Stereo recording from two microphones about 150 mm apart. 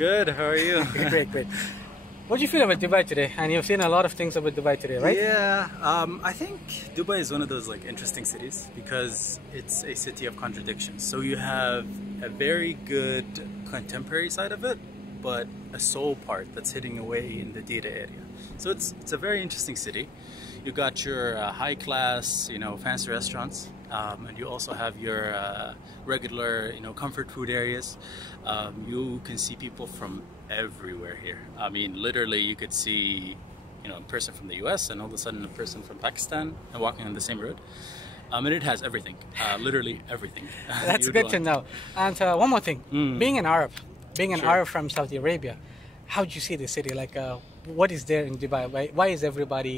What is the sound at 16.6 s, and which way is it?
Speech, 20° right (ahead or behind).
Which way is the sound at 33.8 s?
25° right (ahead or behind).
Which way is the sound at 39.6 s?
35° right (ahead or behind).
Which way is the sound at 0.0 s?
10° right (ahead or behind).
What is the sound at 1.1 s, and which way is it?
Speech, 20° left (ahead or behind).